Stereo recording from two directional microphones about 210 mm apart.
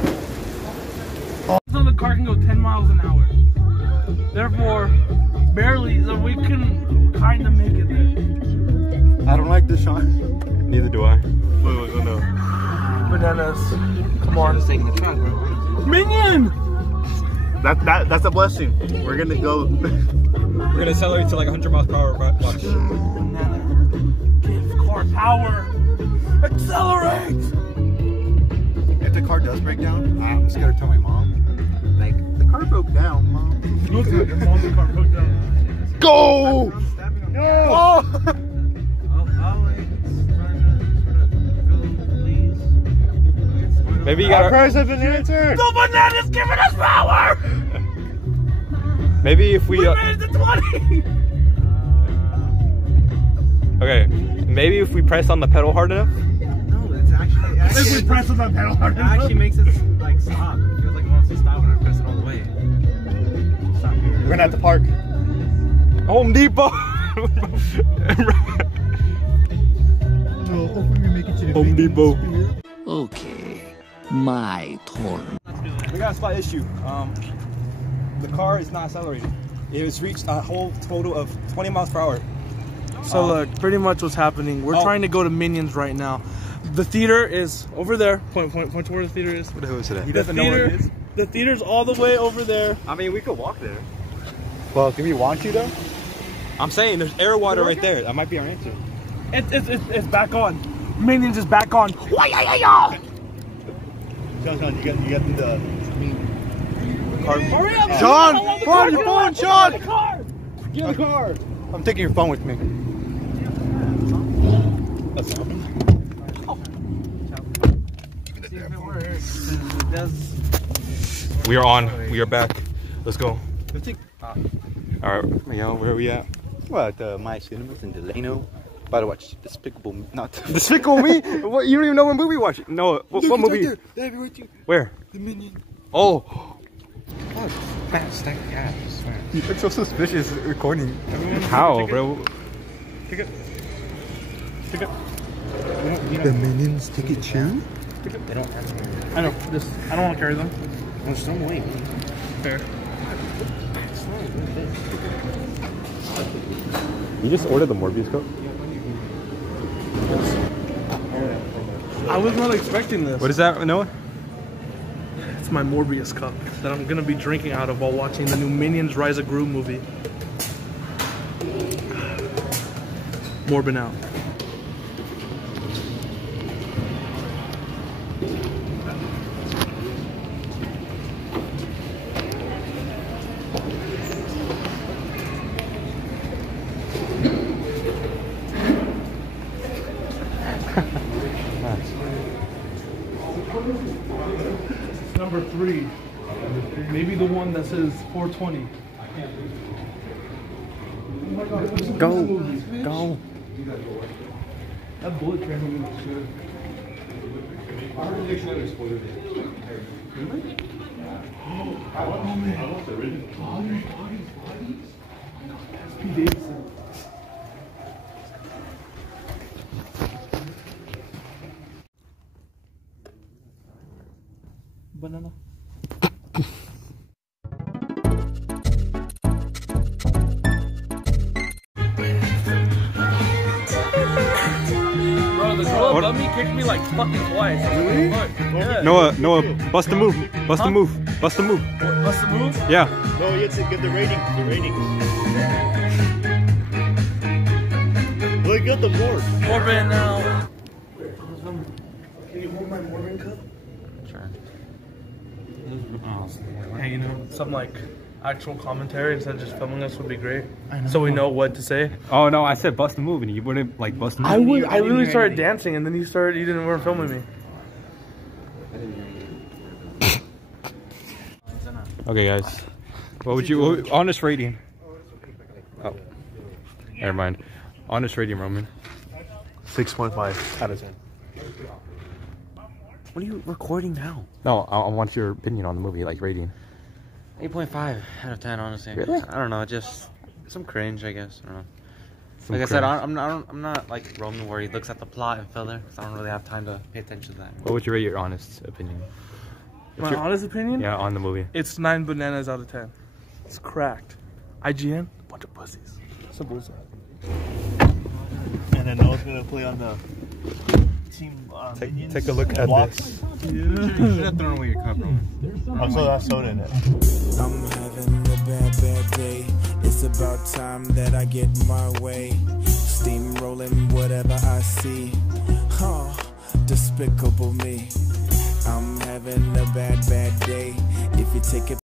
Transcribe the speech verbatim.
So the car can go ten miles an hour. Therefore, barely, so we can kind of make it there. I don't like this, Sean. Neither do I. Wait, wait, wait, no. Bananas. Come on. Just taking the trunk, bro. Minion! That, that, that's a blessing. We're gonna go. We're gonna accelerate to like one hundred miles per hour. Watch. Banana. Give car power. Accelerate! If the car does break down, I'm just gonna tell my mom. Like, the car broke down, Mom. Your mom's car broke down. Go! No! Oh. Maybe you got our prayers have been answered. The banana's giving us power. Maybe if we, we uh, made it to twenty. Okay, maybe if we press on the pedal hard enough. No, it's actually. actually if we press on the pedal hard enough, it actually makes it like stop. It feels like it wants to stop when I press it all the way. Stop here. We're gonna have to park. Home Depot. No, hopefully we make it to the Home Depot. Okay, my turn. We got a slight issue. Um, the car is not accelerating. It has reached a whole total of twenty miles per hour. So um, look, pretty much what's happening. We're oh. trying to go to Minions right now. The theater is over there. Point, point, point to where the theater is. What the hell is it? He doesn't know where it is. The theater's all the way over there. I mean, we could walk there. Well, do we want you though? I'm saying there's air water right there. That might be our answer. It's it's it's, it's back on. Minions is back on. Sean, Sean, you got you got the. I mean, car. Hurry up, Sean! Phone, your phone, Sean! Get in the car! Get in the car! I'm taking your phone with me. That's all. We are on. We are back. Let's go. All right, Leon, where are we at? We're at uh, My Cinemas in Delano. About to watch Despicable Me. Not Despicable Me? What, you don't even know what movie we're watching. No, what, what movie? Right there. Right there. Where? The Minion. Oh. What? Fat stack ass. You look so suspicious recording. Everyone, how, bro? Take it. Take it. The Minions take it too? They don't have to. I know. Just, I don't want to carry them. There's some way. Fair. You just ordered the Morbius coat? I was not expecting this. What is that, Noah? It's my Morbius cup that I'm gonna be drinking out of while watching the new Minions Rise of Gru movie. Morbin out. Number three, maybe the one that says four twenty. Go, go. That bullet train looks good. Really? Oh man, I want the original. Bodies, bodies, bodies. That's Pete Davidson. Banana. Bro, the girl above me kicked me like fucking twice. Really? Yeah. Noah, Noah, bust the move. Bust huh? the move. Bust the move. What, bust the move? Yeah. No, you have to get the ratings. The ratings. Well, you got the board. Morbin now. Can you hold my Morbin cup? Sure. Hey, you know, some like actual commentary instead of just filming us would be great. So we know what to say. Oh no, I said bust a move and you wouldn't like bust a move. I would. I literally started dancing and then you started. You didn't weren't filming me. Okay, guys. What would you what, honest rating? Oh, never mind. Honest rating, Roman. Six point five out of ten. What are you recording now? No, I, I want your opinion on the movie, like rating. eight point five out of ten, honestly. Really? I don't know, just some cringe, I guess. I don't know. Some like cringe. I said, I'm not, I'm not like Roman where he looks at the plot and filler, because I don't really have time to pay attention to that. What would you rate your honest opinion? What's My your, honest opinion? Yeah, on the movie. It's nine bananas out of ten. It's cracked. I G N, bunch of pussies. Simple as that. And then Noah's gonna play on the team uh, take, minions. Take a look at walks. This. Yeah. You should have thrown away your cup, bro. Oh, so that's soda in it. I'm having a bad, bad day. It's about time that I get my way. Steamrolling whatever I see. Huh, despicable me. I'm having a bad, bad day. If you take it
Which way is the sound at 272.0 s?
25° left (ahead or behind).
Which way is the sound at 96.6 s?
25° left (ahead or behind).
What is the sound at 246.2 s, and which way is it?
Music, 50° right (ahead or behind).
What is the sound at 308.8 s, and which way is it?
Speech, 45° left (ahead or behind).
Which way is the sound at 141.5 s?
10° right (ahead or behind).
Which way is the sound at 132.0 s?
15° left (ahead or behind).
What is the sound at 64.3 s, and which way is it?
Speech, 50° left (ahead or behind).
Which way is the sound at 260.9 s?
Centre (ahead or behind).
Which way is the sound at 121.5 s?
Centre (ahead or behind).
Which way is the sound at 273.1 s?
5° left (ahead or behind).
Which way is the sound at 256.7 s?
35° left (ahead or behind).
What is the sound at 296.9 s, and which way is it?
Speech, 45° left (ahead or behind).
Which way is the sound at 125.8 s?
35° left (ahead or behind).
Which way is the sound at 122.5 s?
20° left (ahead or behind).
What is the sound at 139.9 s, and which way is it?
Speech, 5° left (ahead or behind).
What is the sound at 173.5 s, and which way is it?
Speech, 5° left (ahead or behind).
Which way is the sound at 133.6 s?
45° left (ahead or behind).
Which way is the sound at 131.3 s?
Centre (ahead or behind).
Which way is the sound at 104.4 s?
50° left (ahead or behind).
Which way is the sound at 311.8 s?
Centre (ahead or behind).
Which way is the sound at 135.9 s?
Centre (ahead or behind).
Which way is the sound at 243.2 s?
45° left (ahead or behind).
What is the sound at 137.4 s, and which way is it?
Speech, 50° left (ahead or behind).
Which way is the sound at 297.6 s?
10° left (ahead or behind).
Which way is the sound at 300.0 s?
10° left (ahead or behind).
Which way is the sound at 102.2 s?
25° left (ahead or behind).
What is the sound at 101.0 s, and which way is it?
Speech, 15° left (ahead or behind).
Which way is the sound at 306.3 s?
20° left (ahead or behind).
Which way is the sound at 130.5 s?
25° left (ahead or behind).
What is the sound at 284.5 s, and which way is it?
Speech, 20° left (ahead or behind).